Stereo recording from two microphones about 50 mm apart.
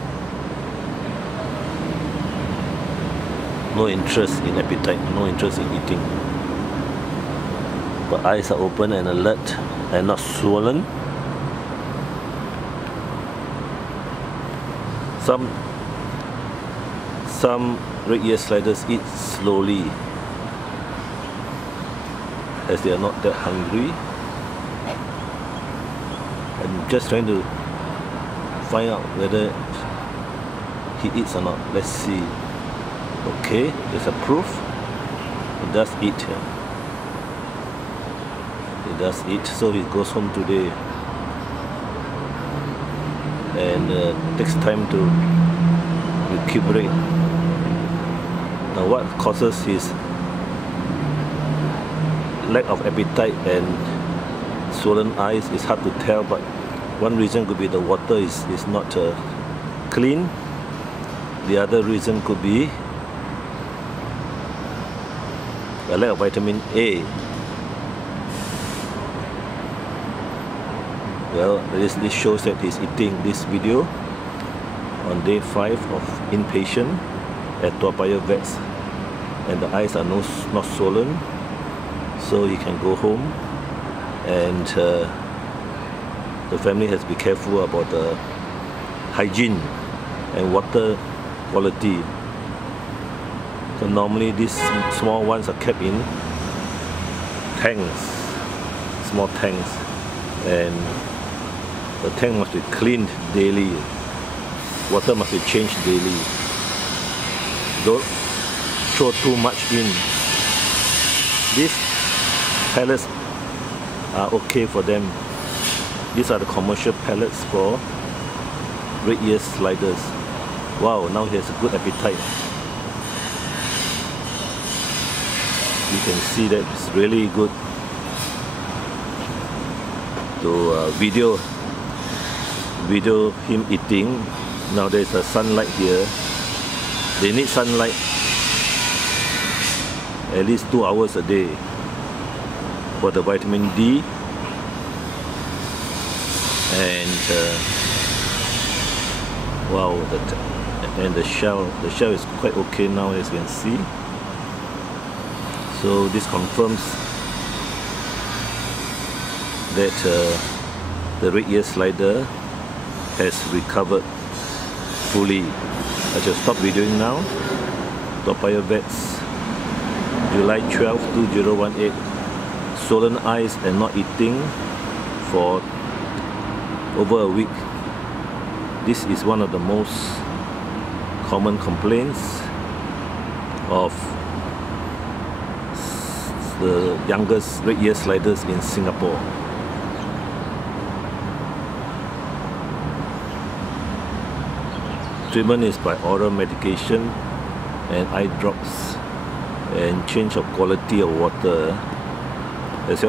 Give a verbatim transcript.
No interest in appetite, no interest in eating. But eyes are open and alert and not swollen. Some some red-eared sliders eat slowly as they are not that hungry. I'm just trying to find out whether he eats or not. Let's see. Okay, there's a proof. He does eat. He does eat, so he goes home today and uh, takes time to recuperate. Now, what causes his lack of appetite and swollen eyes is hard to tell, but one reason could be the water is, is not uh, clean. The other reason could be a lack of vitamin A. Well, this, this shows that he's eating. This video on day five of inpatient at Toa Payoh Vets, and the eyes are no, not swollen, so he can go home, and uh, the family has to be careful about the hygiene and water quality. So normally these small ones are kept in tanks, small tanks, and the tank must be cleaned daily. Water must be changed daily. Don't throw too much in. These pellets are okay for them. These are the commercial pellets for red-eared sliders. Wow, now he has a good appetite. You can see that it's really good to uh, video video him eating. Now there's a sunlight here. They need sunlight at least two hours a day for the vitamin D, and uh, wow, that and the shell the shell is quite okay now, as you can see. So this confirms that uh, the red-eared slider has recovered fully. I shall stop videoing now. Toa Payoh Vets, July twelfth, two thousand eighteen. Swollen eyes and not eating for over a week. This is one of the most common complaints of the youngest red-eared sliders in Singapore. Treatment is by oral medication and eye drops and change of quality of water. As well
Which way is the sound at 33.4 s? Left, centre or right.
Centre.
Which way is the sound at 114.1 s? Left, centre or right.
Centre.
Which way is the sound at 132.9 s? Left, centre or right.
Centre.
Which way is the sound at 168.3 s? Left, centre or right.
Centre.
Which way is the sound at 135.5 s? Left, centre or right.
Centre.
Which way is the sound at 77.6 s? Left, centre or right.
Centre.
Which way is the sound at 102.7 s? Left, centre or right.
Centre.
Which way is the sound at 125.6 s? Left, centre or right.
Left.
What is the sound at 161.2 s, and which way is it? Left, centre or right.
Speech, centre.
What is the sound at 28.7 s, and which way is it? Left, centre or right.
Speech, centre.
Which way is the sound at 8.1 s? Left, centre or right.
Centre.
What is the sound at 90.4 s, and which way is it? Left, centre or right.
Speech, centre.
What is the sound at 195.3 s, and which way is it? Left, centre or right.
Speech, centre.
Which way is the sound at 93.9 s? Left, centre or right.
Centre.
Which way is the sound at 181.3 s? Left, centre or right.
Centre.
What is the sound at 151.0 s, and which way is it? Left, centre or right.
Speech, centre.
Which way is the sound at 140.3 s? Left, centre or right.
Centre.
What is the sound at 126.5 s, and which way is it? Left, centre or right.
Speech, centre.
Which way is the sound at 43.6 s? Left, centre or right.
Centre.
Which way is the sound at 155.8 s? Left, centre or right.
Centre.